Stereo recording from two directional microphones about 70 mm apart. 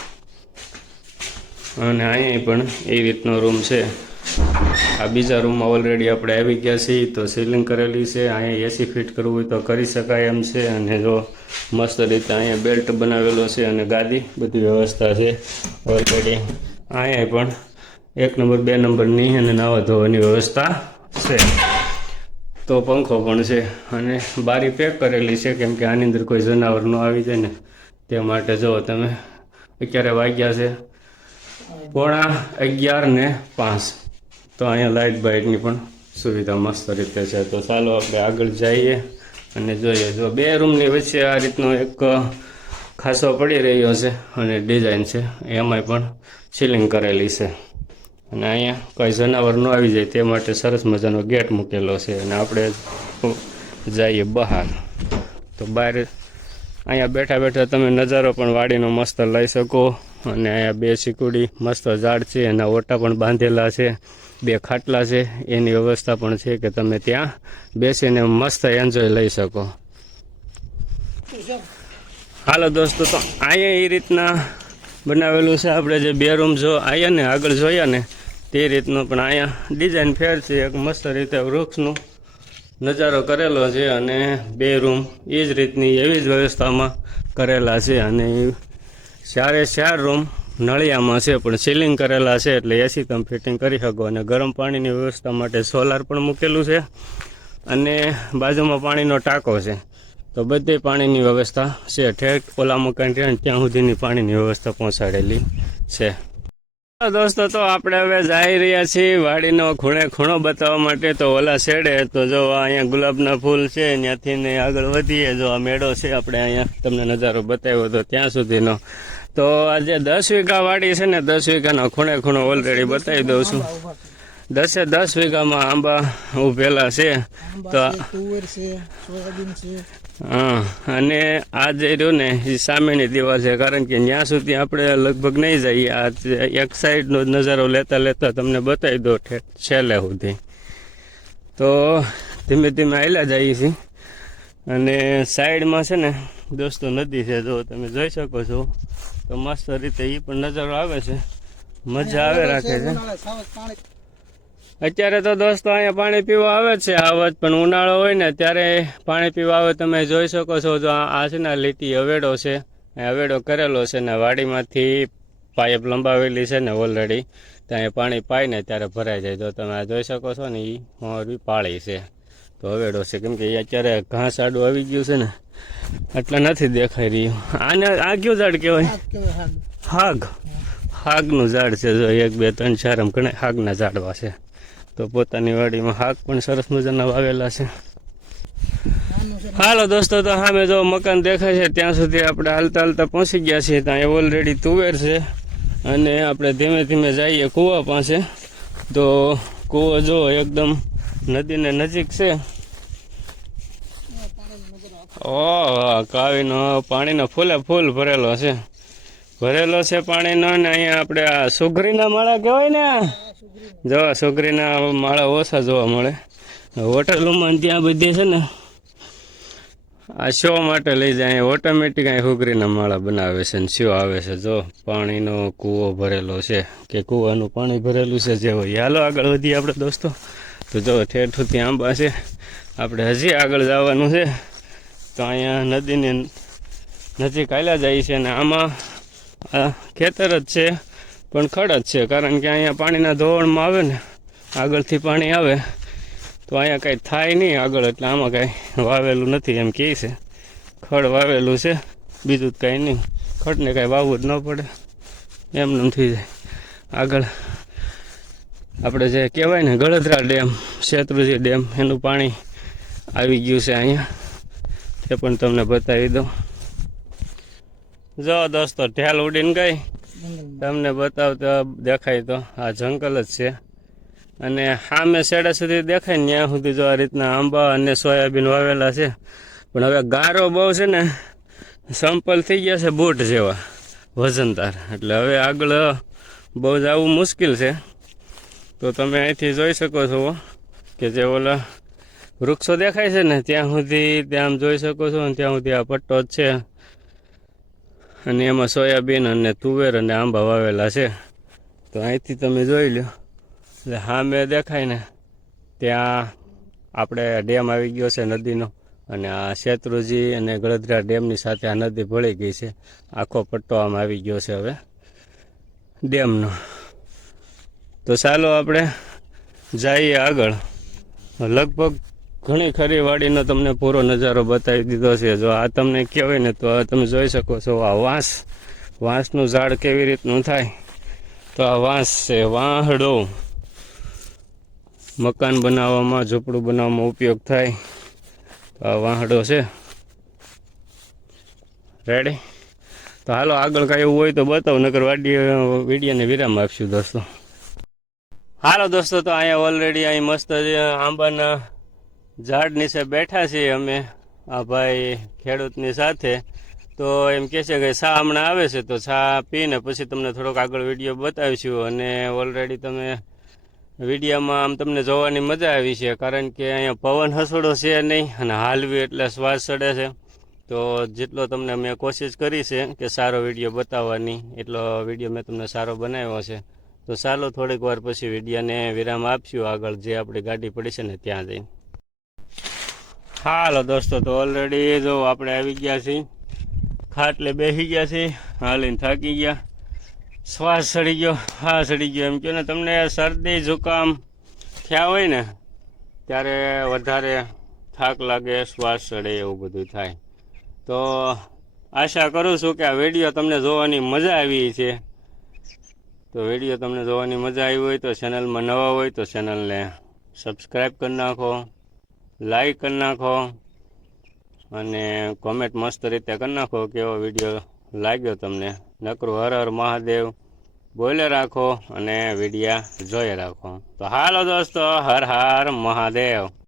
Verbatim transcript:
અને અહીંયા પણ એ રીતનો રૂમ છે. આ બીજા રૂમમાં ઓલરેડી આપણે આવી ગયા છીએ. તો સીલિંગ કરેલી છે. અહીંયા એસી ફિટ કરવું હોય તો કરી શકાય એમ છે. અને જો મસ્ત રીતે અહીંયા બેલ્ટ બનાવેલો છે અને ગાદી બધી વ્યવસ્થા છે ઓલરેડી. અહીંયા પણ એક નંબર બે નંબરની અને નાવા ધોવાની વ્યવસ્થા છે. તો પંખો પણ છે અને બારી પેક કરેલી છે કેમ કે આની અંદર કોઈ જનાવર ન આવી જાય ને તે માટે. જો તમે અત્યારે વાગ્યા છે પોણા અગિયાર ને પાંચ. તો અહીંયા લાઇટ બાઇટની પણ સુવિધા મસ્ત રીતે છે. તો ચાલો આપણે આગળ જઈએ અને જોઈએ. જો બે રૂમની વચ્ચે આ રીતનો એક ખાસો પડી રહ્યો છે અને ડિઝાઇન છે એમાંય પણ સીલિંગ કરેલી છે. અને અહીંયા કોઈ જનાવર ન આવી જાય તે માટે સરસ મજાનો ગેટ મૂકેલો છે. અને આપણે જઈએ બહાર. તો બહાર અહીંયા બેઠા બેઠા તમે નજારો પણ વાડીનો મસ્ત લઈ શકો. અને અહીંયા બે ચીકુડી મસ્ત ઝાડ છે, એના ઓટા પણ બાંધેલા છે. બે ખાટલા છે, એની વ્યવસ્થા પણ છે કે તમે ત્યાં બેસીને મસ્ત એન્જોય લઈ શકો. હાલો દોસ્તો, તો અહીંયા એ રીતના બનાવેલું છે. આપણે જે બે રૂમ જો આવ્યા ને આગળ જોયા ને તે રીતનો પણ અહીંયા ડિઝાઇન ફેર છે. એક મસ્ત રીતે વૃક્ષનો નજારો કરેલો છે અને બે રૂમ એ જ રીતની એવી જ વ્યવસ્થામાં કરેલા છે. અને ચારે ચાર રૂમ નળિયામાં છે પણ સીલિંગ કરેલા છે એટલે એસી તમે ફિટિંગ કરી શકો. અને ગરમ પાણીની વ્યવસ્થા માટે સોલાર પણ મૂકેલું છે અને બાજુમાં પાણીનો ટાંકો છે. તો બધી પાણીની વ્યવસ્થા છે. ઠેઠ ઓલા મકાન ત્યાં ત્યાં સુધીની પાણીની વ્યવસ્થા પહોંચાડેલી છે. દોસ્તો, તો આપણે હવે જઈ રહ્યા છીએ વાડીનો ખૂણે ખૂણો બતાવવા માટે. તો ઓલા શેડે તો જો અહીંયા ગુલાબના ફૂલ છે, ત્યાંથી ને આગળ વધીએ. જો આ મેળો છે, આપણે અહીંયા તમને નજારો બતાવ્યો હતો ત્યાં સુધીનો. તો આજે દસ વીઘા વાડી છે ને દસ વીઘાનો ખૂણે ખૂણો ઓલરેડી બતાવી દઉં છું. દસે દસ વીઘામાં આંબા ઉભેલા છે. તો હા, અને આ જે રહ્યું ને એ સામેની દિવાલ છે, કારણ કે ત્યાં સુધી આપણે લગભગ નહીં જઈએ. આ એક સાઈડનો નજારો લેતા લેતા તમને બતાવી દો છેલ્લે સુધી. તો ધીમે ધીમે આવેલા જઈએ છીએ. અને સાઈડમાં છે ને દોસ્તો નદી છે, જો તમે જોઈ શકો છો. તો મસ્ત રીતે એ પણ નજારો આવે છે, મજા આવે રાખે છે. અત્યારે તો દોસ્તો અહીંયા પાણી પીવા આવે છે આવત, પણ ઉનાળો હોય ને ત્યારે પાણી પીવા આવે. તમે જોઈ શકો છો. જો આ છે ને લીટી અવેડો છે, અવેડો કરેલો છે ને વાડીમાંથી પાઇપ લંબાવેલી છે ને ઓલરેડી. ત્યાં પાણી પાય ને ત્યારે ભરાઈ જાય. તો તમે આ જોઈ શકો છો ને એ મોરબી પાળી છે. તો અવેડો છે કેમ કે અત્યારે ઘાસ આડું આવી ગયું છે ને એટલે નથી દેખાઈ રહ્યું. આને આ કયું ઝાડ કહેવાય? હાગ. હાગનું ઝાડ છે. જો એક બે ત્રણ ચાર આમ ઘણા હાગના ઝાડવા છે. તો પોતાની વાડીમાં હાગ પણ સરસ મજાના વાવેલા છે. હાલો દોસ્તો, તો સામે જો મકાન દેખાય છે ત્યાં સુધી આપણે હાલતા હાલતા પહોંચી ગયા છીએ. ત્યાં ઓલરેડી તુવેર છે અને આપણે ધીમે ધીમે જઈએ કૂવા પાસે. તો કૂવો જો એકદમ નદીને નજીક છે. ઓહ, કાવીનો પાણીનો ફૂલે ફૂલ ભરેલો છે, ભરેલો છે પાણીનો. ને અહીંયા આપણે આ સુગરીના માળા કહેવાય ને, જો સુગરીના માળા ઓછા જોવા મળે. હોટલોમાં ત્યાં બધી છે ને આ શો માટે લઈ જાય ઓટોમેટિક અહીં હુગરીના માળા બનાવે છે ને શો આવે છે જો પાણીનો કૂવો ભરેલો છે કે કૂવાનું પાણી ભરેલું છે જે હોય હાલો આગળ વધીએ આપણે દોસ્તો તો જો ઠેઠ સુધી આંબા છે આપણે હજી આગળ જવાનું છે તો અહીંયા નદીની નજીક હાલ્યા જાય છે ને આમાં ખેતર જ છે પણ ખડ જ છે કારણ કે અહીંયા પાણીના ધોવાણમાં આવે ને આગળથી પાણી આવે તો અહીંયા કાંઈ થાય નહીં આગળ એટલે આમાં કાંઈ વાવેલું નથી એમ કહે છે ખડ વાવેલું છે બીજું કાંઈ નહીં ખડને કાંઈ વાવવું જ ન પડે એમને થઈ જાય આગળ આપણે જે કહેવાય ને ગળધરા ડેમ શેત્રુંજી ડેમ એનું પાણી આવી ગયું છે અહીંયા તે પણ તમને બતાવી દઉં જો દોસ્તો ઢેલ ઉડીને ગઈ તમને બતાવતા દેખાય તો આ જંગલ જ છે અને સામે શેડા સુધી દેખાય ને ત્યાં સુધી જો આ રીતના આંબા અને સોયાબીન વાવેલા છે પણ હવે ગારો બહુ છે ને સંપલ થઈ ગયા છે બૂટ જેવા વજનદાર એટલે હવે આગળ બહુ જ આવવું મુશ્કેલ છે તો તમે અહીંથી જોઈ શકો છો કે જે ઓલા વૃક્ષો દેખાય છે ને ત્યાં સુધી ત્યાં જોઈ શકો છો ને ત્યાં સુધી આ પટ્ટો જ છે અને એમાં સોયાબીન અને તુવેર અને આંબા વાવેલા છે તો અહીંથી તમે જોઈ લો એટલે સામે દેખાય ને ત્યાં આપણે ડેમ આવી ગયો છે નદીનો અને આ શેત્રુંજી અને ગળધરા ડેમની સાથે આ નદી ભળી ગઈ છે આખો પટ્ટો આમ આવી ગયો છે હવે ડેમનો તો ચાલો આપણે જઈએ આગળ લગભગ ઘણી ખરી વાડીનો તમને પૂરો નજારો બતાવી દીધો છે જો આ તમને કહેવાય ને તો તમે જોઈ શકો છો આ વાંસ વાંસનું ઝાડ કેવી રીતનું થાય તો આ વાંસ છે વાંહડો મકાન બનાવવામાં ઝૂંપડું બનાવવામાં ઉપયોગ થાય તો આ વાંહડો છે રેડી તો હાલો આગળ કાંઈ એવું હોય તો બતાવો નકર વાડી વિડીયોને વિરામ આપશું દોસ્તો હાલો દોસ્તો તો અહીંયા ઓલરેડી અહીં મસ્ત આંબાના ઝાડ નીચે બેઠા છીએ અમે આ ભાઈ ખેડૂતની સાથે તો એમ કહે છે કે છા હમણાં આવે છે તો છા પીને પછી તમને થોડોક આગળ વિડીયો બતાવીશું અને ઓલરેડી તમે વિડીયોમાં આમ તમને જોવાની મજા આવી છે કારણ કે અહીંયા પવન હસોડો છે નહીં અને હાલવી એટલે શ્વાસ ચડે છે તો જેટલો તમને મેં કોશિશ કરી છે કે સારો વિડીયો બતાવવાની એટલો વિડીયો મેં તમને સારો બનાવ્યો છે તો ચાલો થોડીક વાર પછી વિડીયોને વિરામ આપશું આગળ જે આપણી ગાડી પડી છે ને ત્યાં જઈને હાલો દોસ્તો તો ઓલરેડી જો આપણે આવી ગયા છીએ ખાટલે બેસી ગયા છીએ હાલીને થાકી ગયા શ્વાસ ચડી ગયો હા ચડી ગયો એમ કહો ને તમને શરદી જુકામ થયા હોય ને ત્યારે વધારે થાક લાગે શ્વાસ ચડે એવું બધું થાય તો આશા કરું છું કે આ વિડીયો તમને જોવાની મજા આવી છે તો વિડીયો તમને જોવાની મજા આવી હોય તો ચેનલમાં નવા હોય તો ચેનલને સબસ્ક્રાઈબ કરી નાખો લાઈક કરી નાખો અને કોમેન્ટ મસ્ત રીતે કરી નાખો કેવો વિડીયો લાગ્યો તમને નકરું હર હર મહાદેવ બોલે રાખો અને વિડીયા જોઈ રાખો તો હાલો દોસ્તો હર હર મહાદેવ.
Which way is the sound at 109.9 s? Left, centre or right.
Right.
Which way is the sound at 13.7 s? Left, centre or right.
Right.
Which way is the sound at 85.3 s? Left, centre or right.
Centre.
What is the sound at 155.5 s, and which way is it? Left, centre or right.
Speech, right.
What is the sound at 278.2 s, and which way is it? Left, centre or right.
Speech, right.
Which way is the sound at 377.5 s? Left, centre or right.
Left.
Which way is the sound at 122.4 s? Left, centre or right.
Right.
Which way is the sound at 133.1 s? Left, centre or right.
Right.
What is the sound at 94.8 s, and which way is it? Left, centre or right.
Speech, right.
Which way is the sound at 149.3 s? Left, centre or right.
Centre.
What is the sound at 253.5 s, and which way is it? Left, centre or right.
Speech, right.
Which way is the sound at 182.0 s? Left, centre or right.
Centre.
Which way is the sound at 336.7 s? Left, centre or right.
Centre.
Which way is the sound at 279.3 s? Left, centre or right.
Right.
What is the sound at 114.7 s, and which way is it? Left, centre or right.
Speech, right.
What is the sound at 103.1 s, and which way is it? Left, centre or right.
Speech, right.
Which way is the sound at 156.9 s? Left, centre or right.
Centre.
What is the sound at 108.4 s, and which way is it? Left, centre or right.
Speech, right.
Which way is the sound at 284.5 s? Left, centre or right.
Centre.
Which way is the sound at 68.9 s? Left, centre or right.
Right.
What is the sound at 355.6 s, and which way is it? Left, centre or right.
Speech, left.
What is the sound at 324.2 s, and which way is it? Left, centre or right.
Speech, right.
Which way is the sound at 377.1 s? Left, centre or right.
Left.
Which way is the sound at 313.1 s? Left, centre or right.
Right.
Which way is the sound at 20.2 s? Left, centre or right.
Right.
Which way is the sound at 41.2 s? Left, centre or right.
Centre.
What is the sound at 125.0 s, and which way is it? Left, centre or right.
Speech, right.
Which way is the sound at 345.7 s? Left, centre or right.
Right.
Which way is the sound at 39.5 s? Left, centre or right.
Right.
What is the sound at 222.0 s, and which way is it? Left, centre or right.
Speech, right.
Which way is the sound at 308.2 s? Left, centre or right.
Right.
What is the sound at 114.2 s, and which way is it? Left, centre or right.
Speech, centre.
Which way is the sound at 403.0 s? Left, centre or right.
Right.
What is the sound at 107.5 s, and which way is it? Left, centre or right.
Speech, centre.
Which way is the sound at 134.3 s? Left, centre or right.
Right.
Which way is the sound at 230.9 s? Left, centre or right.
Left.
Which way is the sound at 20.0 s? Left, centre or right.
Right.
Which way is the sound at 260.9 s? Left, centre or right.
Right.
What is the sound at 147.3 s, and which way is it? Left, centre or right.
Speech, centre.